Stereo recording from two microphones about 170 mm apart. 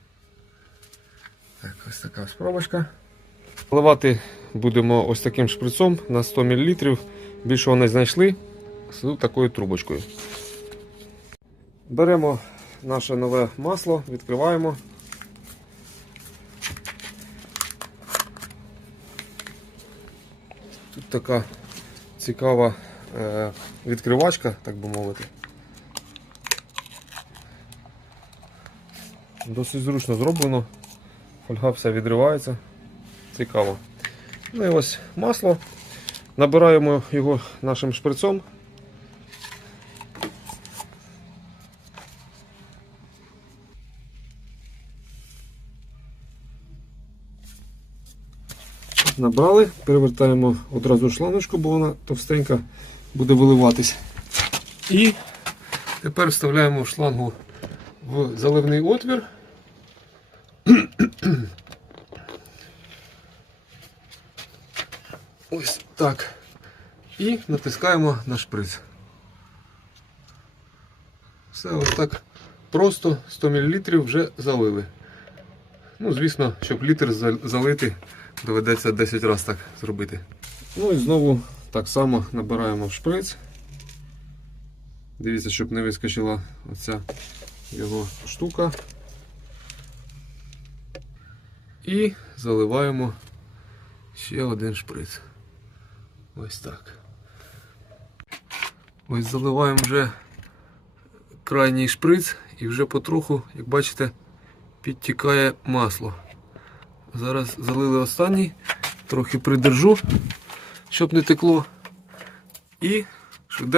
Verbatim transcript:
Так, ось така спробочка. Наливати будемо ось таким шприцом на сто мілілітрів. Більшого не знайшли. Сиду такою трубочкою. Беремо наше нове масло, відкриваємо. Тут така цікава е, відкривачка, так би мовити. Досить зручно зроблено. Фольга вся відривається. Цікаво. Ну і ось масло. Набираємо його нашим шприцом. Набрали, перевертаємо одразу шланочку, бо вона товстенька, буде виливатись. І тепер вставляємо шлангу в заливний отвір. Ось так. І натискаємо на шприц. Все, ось так просто сто мілілітрів вже залили. Ну, звісно, щоб літр залити, доведеться десять разів так зробити. Ну і знову так само набираємо в шприц. Дивіться, щоб не вискочила оця його штука. І заливаємо ще один шприц. Ось так. Ось заливаємо вже крайній шприц і вже потроху, як бачите, підтікає масло. Зараз залили останній, трохи придержу, щоб не текло. І швиденько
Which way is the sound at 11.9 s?
15° left (ahead or behind).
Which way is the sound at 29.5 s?
15° right (ahead or behind).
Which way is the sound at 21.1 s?
25° left (ahead or behind).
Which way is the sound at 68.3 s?
15° left (ahead or behind).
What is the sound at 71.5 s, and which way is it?
A man's voice, 15° left (ahead or behind).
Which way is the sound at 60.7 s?
25° left (ahead or behind).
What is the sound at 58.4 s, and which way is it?
Speech, 20° left (ahead or behind).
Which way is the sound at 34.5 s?
5° left (ahead or behind).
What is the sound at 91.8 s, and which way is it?
Speech, 5° left (ahead or behind).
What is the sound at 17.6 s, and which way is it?
Scissors, 15° left (ahead or behind).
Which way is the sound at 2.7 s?
15° right (ahead or behind).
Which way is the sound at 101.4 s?
Centre (ahead or behind).